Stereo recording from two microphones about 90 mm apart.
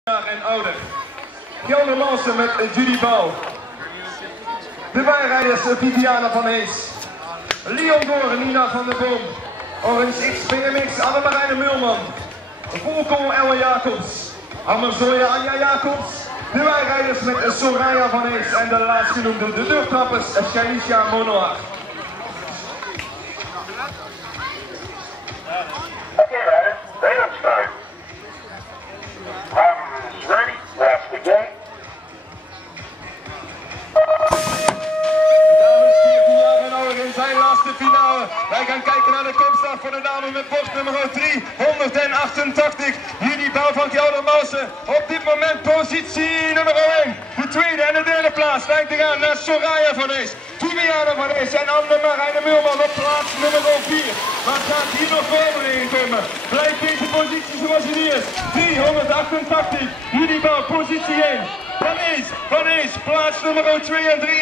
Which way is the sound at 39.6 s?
5° right (ahead or behind).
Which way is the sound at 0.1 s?
25° right (ahead or behind).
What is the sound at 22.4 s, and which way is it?
Music, 20° right (ahead or behind).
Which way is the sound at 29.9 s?
15° left (ahead or behind).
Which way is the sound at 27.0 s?
10° left (ahead or behind).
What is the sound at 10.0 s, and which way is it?
A man's voice, 20° right (ahead or behind).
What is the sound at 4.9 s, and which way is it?
A man's voice, 20° right (ahead or behind).